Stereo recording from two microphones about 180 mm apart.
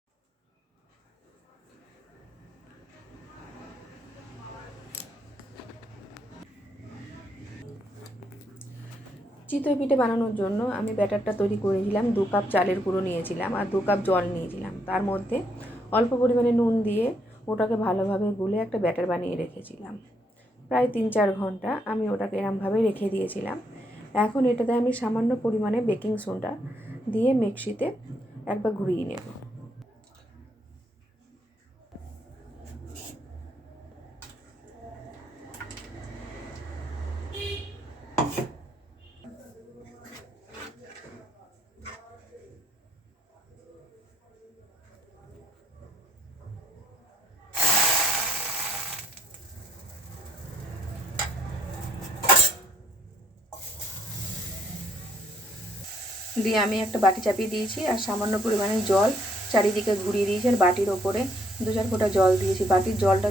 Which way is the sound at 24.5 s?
10° left (ahead or behind).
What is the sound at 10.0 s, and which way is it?
A woman's voice, 10° left (ahead or behind).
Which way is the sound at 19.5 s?
10° left (ahead or behind).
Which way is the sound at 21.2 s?
10° left (ahead or behind).